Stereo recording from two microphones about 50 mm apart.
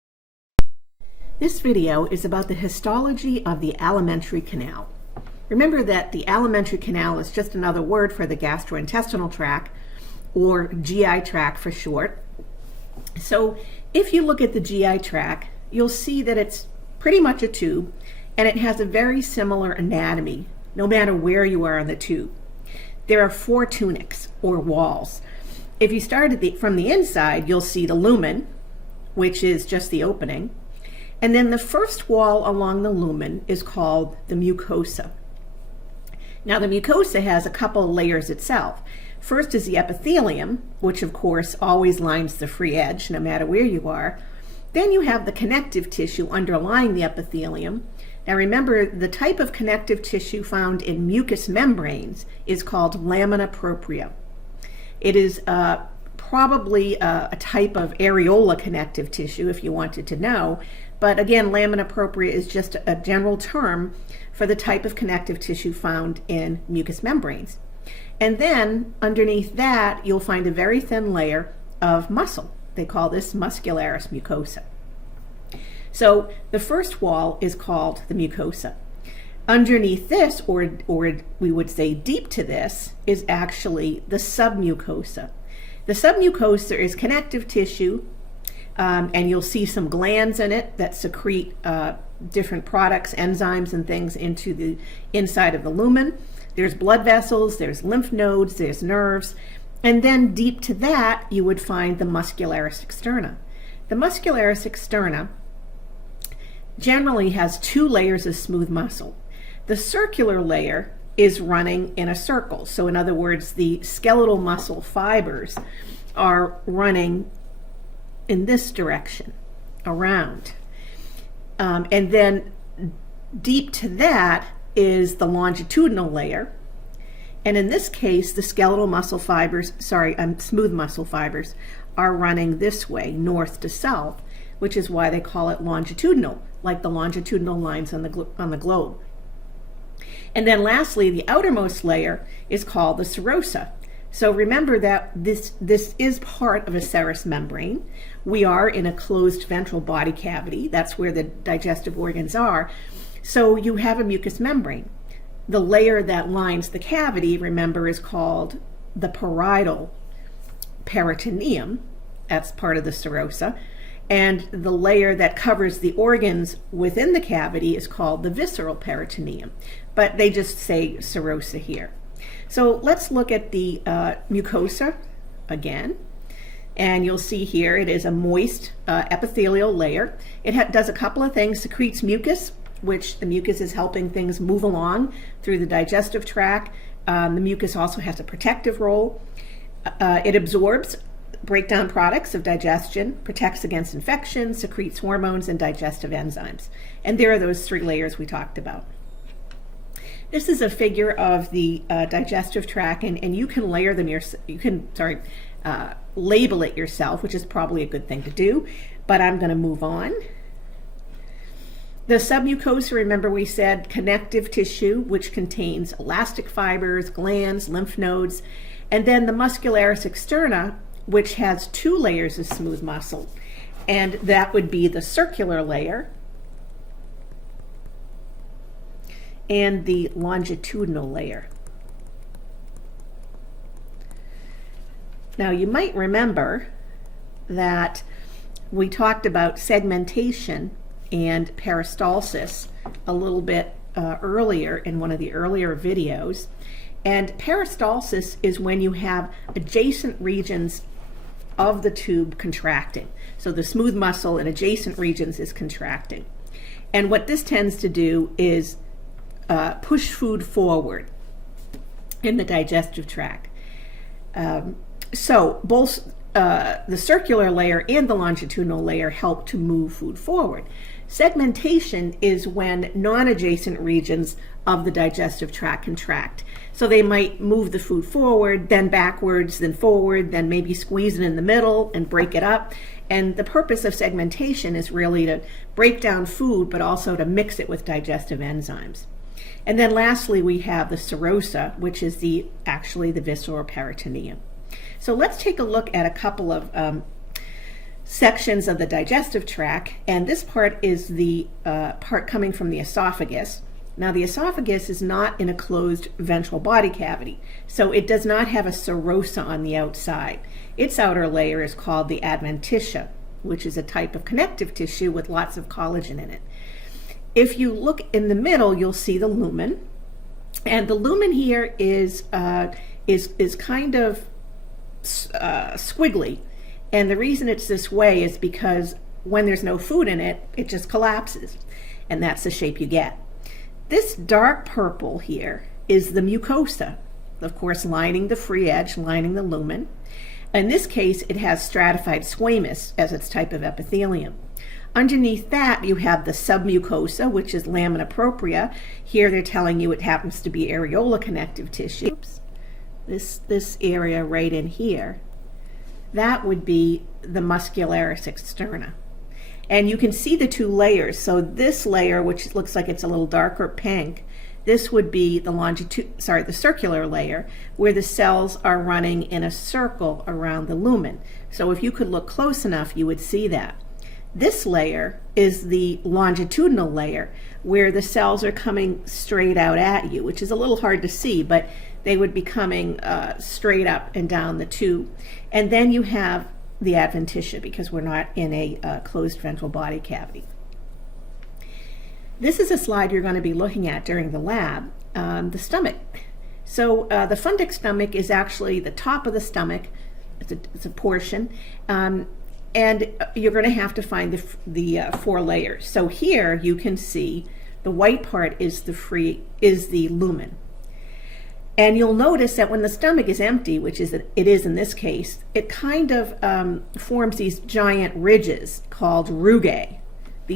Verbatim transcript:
This video is about the histology of the alimentary canal. Remember that the alimentary canal is just another word for the gastrointestinal tract, or G I tract for short. So if you look at the G I tract, you'll see that it's pretty much a tube, and it has a very similar anatomy, no matter where you are on the tube. There are four tunics, or walls. If you start at the, from the inside, you'll see the lumen, which is just the opening. And then the first wall along the lumen is called the mucosa. Now the mucosa has a couple of layers itself. First is the epithelium, which of course always lines the free edge no matter where you are. Then you have the connective tissue underlying the epithelium. Now remember, the type of connective tissue found in mucous membranes is called lamina propria. It is uh, probably a, a type of areola connective tissue if you wanted to know. But again, lamina propria is just a general term for the type of connective tissue found in mucous membranes. And then underneath that, you'll find a very thin layer of muscle. They call this muscularis mucosa. So the first wall is called the mucosa. Underneath this, or, or we would say deep to this, is actually the submucosa. The submucosa is connective tissue, Um, and you'll see some glands in it that secrete uh, different products, enzymes and things into the inside of the lumen. There's blood vessels, there's lymph nodes, there's nerves, and then deep to that you would find the muscularis externa. The muscularis externa generally has two layers of smooth muscle. The circular layer is running in a circle. So in other words, the skeletal muscle fibers are running in this direction, around. Um, and then deep to that is the longitudinal layer. And in this case, the skeletal muscle fibers, sorry, um, smooth muscle fibers, are running this way, north to south, which is why they call it longitudinal, like the longitudinal lines on the, on the globe. And then lastly, the outermost layer is called the serosa. So remember that this, this is part of a serous membrane. We are in a closed ventral body cavity. That's where the digestive organs are. So you have a mucous membrane. The layer that lines the cavity, remember, is called the parietal peritoneum. That's part of the serosa. And the layer that covers the organs within the cavity is called the visceral peritoneum. But they just say serosa here. So let's look at the uh, mucosa again. And you'll see here it is a moist uh, epithelial layer. It ha does a couple of things, secretes mucus, which the mucus is helping things move along through the digestive tract. Um, the mucus also has a protective role. Uh, it absorbs breakdown products of digestion, protects against infection, secretes hormones and digestive enzymes. And there are those three layers we talked about. This is a figure of the uh, digestive tract, and, and you can layer them your, you can, sorry, uh, label it yourself, which is probably a good thing to do, but I'm going to move on. The submucosa, remember we said connective tissue, which contains elastic fibers, glands, lymph nodes, and then the muscularis externa, which has two layers of smooth muscle, and that would be the circular layer and the longitudinal layer. Now you might remember that we talked about segmentation and peristalsis a little bit uh, earlier in one of the earlier videos. And peristalsis is when you have adjacent regions of the tube contracting. So the smooth muscle in adjacent regions is contracting. And what this tends to do is uh, push food forward in the digestive tract. Um, so both uh, the circular layer and the longitudinal layer help to move food forward. Segmentation is when non-adjacent regions of the digestive tract contract. So they might move the food forward, then backwards, then forward, then maybe squeeze it in the middle and break it up. And the purpose of segmentation is really to break down food, but also to mix it with digestive enzymes. And then lastly, we have the serosa, which is the actually the visceral peritoneum. So let's take a look at a couple of um, sections of the digestive tract, and this part is the uh, part coming from the esophagus. Now the esophagus is not in a closed ventral body cavity, so it does not have a serosa on the outside. Its outer layer is called the adventitia, which is a type of connective tissue with lots of collagen in it. If you look in the middle, you'll see the lumen, and the lumen here is uh, is is kind of uh, squiggly. And the reason it's this way is because when there's no food in it, it just collapses, and that's the shape you get. This dark purple here is the mucosa, of course, lining the free edge, lining the lumen. In this case, it has stratified squamous as its type of epithelium. Underneath that, you have the submucosa, which is lamina propria. Here they're telling you it happens to be areola connective tissue. Oops. This, this area right in here, that would be the muscularis externa. And you can see the two layers. So this layer, which looks like it's a little darker pink, this would be the longitud- sorry, the circular layer, where the cells are running in a circle around the lumen. So if you could look close enough, you would see that. This layer is the longitudinal layer, where the cells are coming straight out at you, which is a little hard to see, but they would be coming uh, straight up and down the tube. And then you have the adventitia, because we're not in a uh, closed ventral body cavity. This is a slide you're going to be looking at during the lab, um, the stomach. So uh, the fundic stomach is actually the top of the stomach. It's a, it's a portion. Um, and you're going to have to find the, the uh, four layers. So here you can see the white part is the free is the lumen. And you'll notice that when the stomach is empty, which is it is in this case, it kind of um, forms these giant ridges called rugae.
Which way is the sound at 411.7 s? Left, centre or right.
Left.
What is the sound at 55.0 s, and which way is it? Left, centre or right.
Speech, left.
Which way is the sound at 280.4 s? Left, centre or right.
Left.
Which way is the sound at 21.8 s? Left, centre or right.
Left.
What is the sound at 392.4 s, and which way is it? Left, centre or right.
Speech, left.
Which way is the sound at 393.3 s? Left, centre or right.
Left.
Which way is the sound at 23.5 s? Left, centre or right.
Left.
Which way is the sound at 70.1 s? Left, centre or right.
Left.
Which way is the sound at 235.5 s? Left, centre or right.
Left.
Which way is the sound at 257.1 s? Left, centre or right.
Left.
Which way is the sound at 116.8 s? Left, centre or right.
Left.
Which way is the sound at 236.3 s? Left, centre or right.
Left.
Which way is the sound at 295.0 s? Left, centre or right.
Left.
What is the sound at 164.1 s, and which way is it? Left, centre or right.
Speech, left.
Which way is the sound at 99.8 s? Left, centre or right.
Left.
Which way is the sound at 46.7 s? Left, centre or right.
Left.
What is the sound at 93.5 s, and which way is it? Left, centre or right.
Speech, left.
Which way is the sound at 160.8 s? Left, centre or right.
Left.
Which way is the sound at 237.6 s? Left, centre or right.
Left.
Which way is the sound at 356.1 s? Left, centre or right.
Left.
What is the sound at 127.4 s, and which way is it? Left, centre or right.
A woman's voice, left.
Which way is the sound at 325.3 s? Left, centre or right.
Left.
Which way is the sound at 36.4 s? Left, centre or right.
Left.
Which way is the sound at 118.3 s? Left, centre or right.
Left.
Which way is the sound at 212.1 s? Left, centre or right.
Left.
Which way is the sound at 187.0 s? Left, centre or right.
Left.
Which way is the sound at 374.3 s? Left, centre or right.
Left.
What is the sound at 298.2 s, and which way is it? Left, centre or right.
Speech, left.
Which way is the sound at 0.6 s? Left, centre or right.
Centre.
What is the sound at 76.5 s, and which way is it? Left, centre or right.
A woman's voice, left.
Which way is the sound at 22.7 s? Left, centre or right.
Left.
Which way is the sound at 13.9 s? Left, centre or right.
Left.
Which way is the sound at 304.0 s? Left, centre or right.
Left.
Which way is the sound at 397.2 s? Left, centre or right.
Left.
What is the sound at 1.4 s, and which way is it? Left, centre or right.
A woman's voice, left.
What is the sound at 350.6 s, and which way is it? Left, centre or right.
Speech, left.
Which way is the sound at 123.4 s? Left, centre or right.
Left.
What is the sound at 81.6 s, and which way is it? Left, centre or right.
A woman's voice, left.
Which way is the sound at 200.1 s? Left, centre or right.
Left.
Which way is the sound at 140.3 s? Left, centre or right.
Left.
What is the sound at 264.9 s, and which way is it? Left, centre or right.
Speech, left.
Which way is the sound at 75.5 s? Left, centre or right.
Left.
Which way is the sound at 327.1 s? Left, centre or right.
Left.